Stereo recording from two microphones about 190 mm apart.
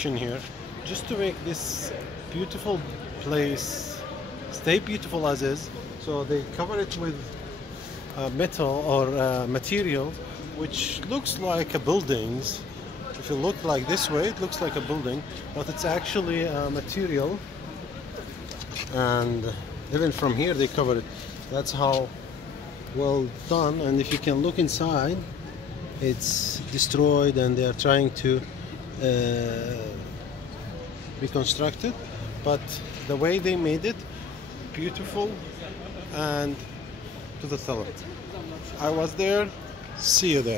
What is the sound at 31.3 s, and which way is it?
Speech, 35° left (ahead or behind).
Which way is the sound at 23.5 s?
35° left (ahead or behind).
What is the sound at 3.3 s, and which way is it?
Speech, centre (ahead or behind).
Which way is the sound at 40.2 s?
35° right (ahead or behind).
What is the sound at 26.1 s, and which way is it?
Speech, 40° left (ahead or behind).